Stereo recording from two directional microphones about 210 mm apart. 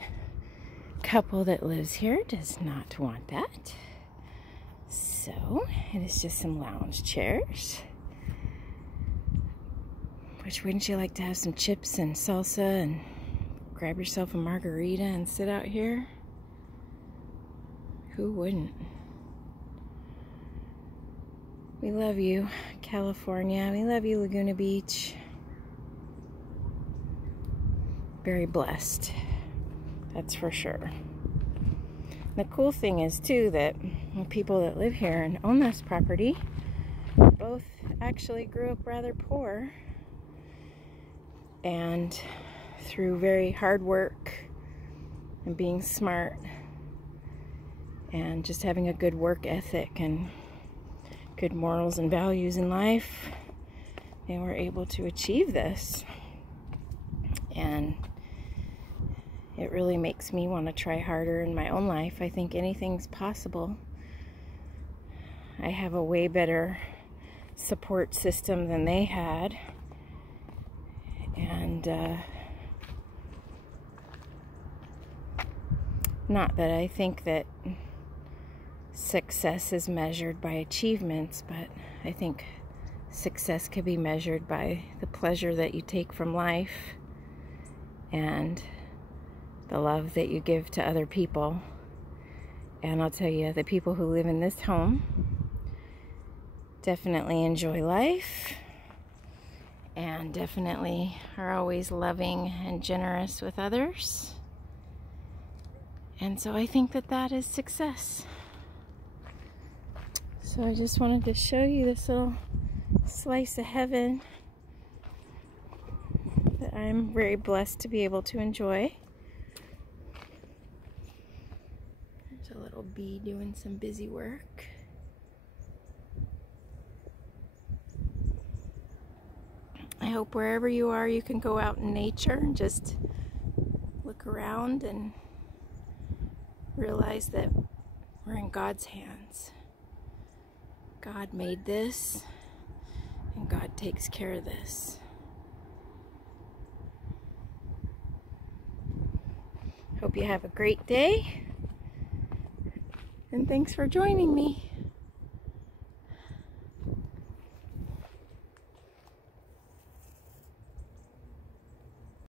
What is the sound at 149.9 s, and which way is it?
Speech, centre (ahead or behind).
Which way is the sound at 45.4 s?
5° left (ahead or behind).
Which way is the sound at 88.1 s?
5° right (ahead or behind).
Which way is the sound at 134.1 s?
Centre (ahead or behind).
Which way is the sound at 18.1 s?
5° right (ahead or behind).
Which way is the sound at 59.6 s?
Centre (ahead or behind).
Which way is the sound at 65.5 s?
Centre (ahead or behind).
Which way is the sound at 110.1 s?
20° right (ahead or behind).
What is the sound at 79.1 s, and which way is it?
Speech, centre (ahead or behind).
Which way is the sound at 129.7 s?
5° right (ahead or behind).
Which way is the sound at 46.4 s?
5° left (ahead or behind).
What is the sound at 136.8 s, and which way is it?
Speech, centre (ahead or behind).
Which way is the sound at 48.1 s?
5° left (ahead or behind).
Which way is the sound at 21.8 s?
Centre (ahead or behind).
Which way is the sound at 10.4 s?
Centre (ahead or behind).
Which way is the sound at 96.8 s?
Centre (ahead or behind).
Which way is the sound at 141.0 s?
5° left (ahead or behind).